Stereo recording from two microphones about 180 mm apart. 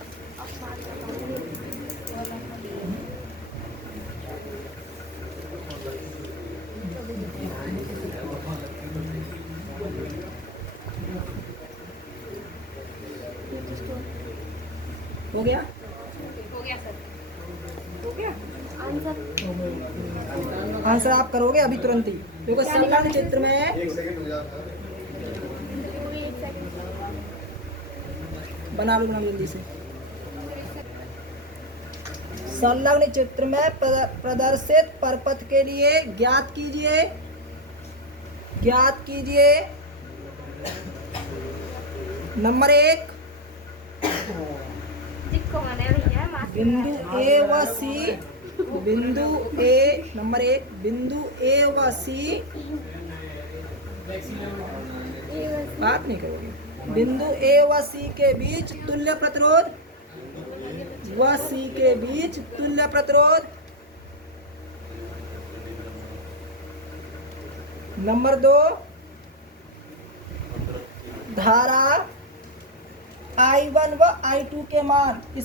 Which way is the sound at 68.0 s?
55° right (ahead or behind).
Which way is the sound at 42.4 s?
65° right (ahead or behind).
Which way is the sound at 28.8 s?
70° right (ahead or behind).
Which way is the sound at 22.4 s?
70° right (ahead or behind).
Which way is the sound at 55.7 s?
70° right (ahead or behind).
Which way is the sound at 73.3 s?
45° right (ahead or behind).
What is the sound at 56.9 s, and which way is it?
A woman's voice, 60° right (ahead or behind).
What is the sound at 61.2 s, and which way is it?
A woman's voice, 75° right (ahead or behind).